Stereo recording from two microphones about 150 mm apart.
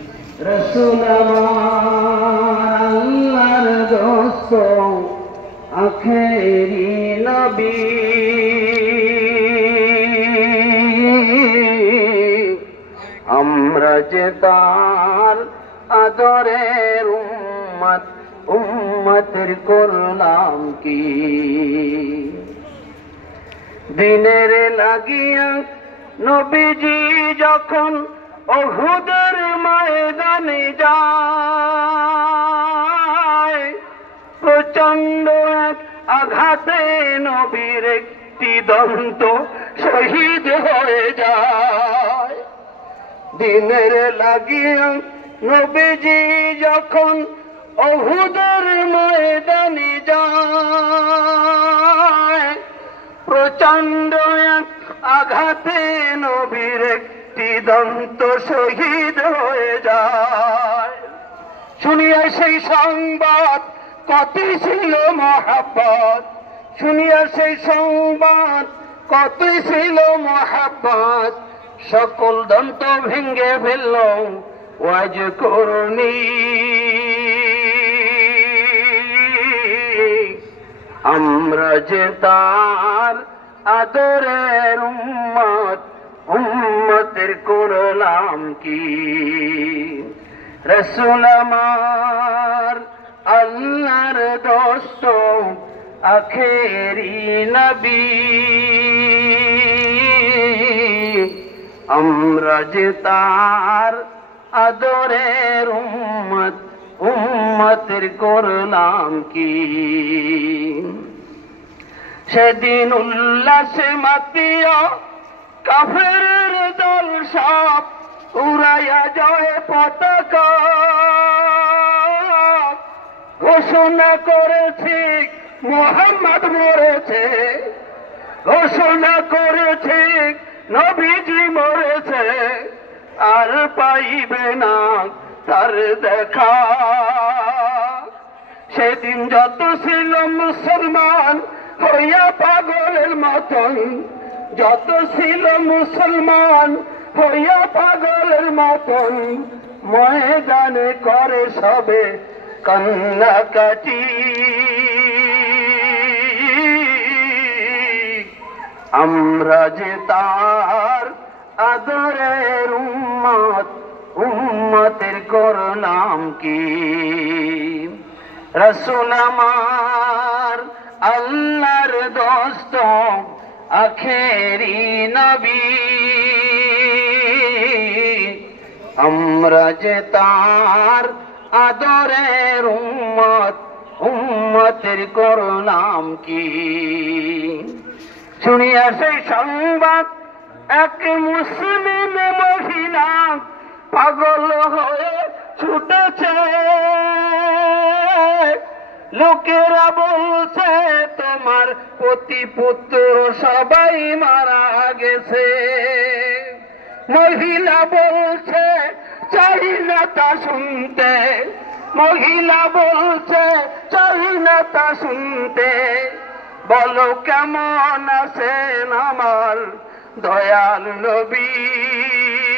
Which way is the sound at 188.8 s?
Centre (ahead or behind).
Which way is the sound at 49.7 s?
65° left (ahead or behind).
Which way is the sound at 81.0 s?
25° right (ahead or behind).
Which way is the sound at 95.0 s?
45° left (ahead or behind).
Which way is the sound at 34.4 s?
10° left (ahead or behind).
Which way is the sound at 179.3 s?
65° left (ahead or behind).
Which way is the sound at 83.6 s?
30° right (ahead or behind).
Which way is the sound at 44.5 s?
55° left (ahead or behind).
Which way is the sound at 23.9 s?
35° left (ahead or behind).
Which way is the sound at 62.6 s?
30° left (ahead or behind).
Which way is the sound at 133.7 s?
Centre (ahead or behind).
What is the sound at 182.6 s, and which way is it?
Carnatic music, 60° left (ahead or behind).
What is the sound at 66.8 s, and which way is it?
A man's voice, 60° left (ahead or behind).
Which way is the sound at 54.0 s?
40° left (ahead or behind).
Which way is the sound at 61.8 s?
25° left (ahead or behind).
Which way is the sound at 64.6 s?
75° left (ahead or behind).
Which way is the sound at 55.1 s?
20° left (ahead or behind).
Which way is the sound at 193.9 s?
15° right (ahead or behind).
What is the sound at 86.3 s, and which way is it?
Mantra, 25° right (ahead or behind).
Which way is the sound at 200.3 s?
60° right (ahead or behind).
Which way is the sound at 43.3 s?
50° left (ahead or behind).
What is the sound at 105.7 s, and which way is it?
Carnatic music, 25° left (ahead or behind).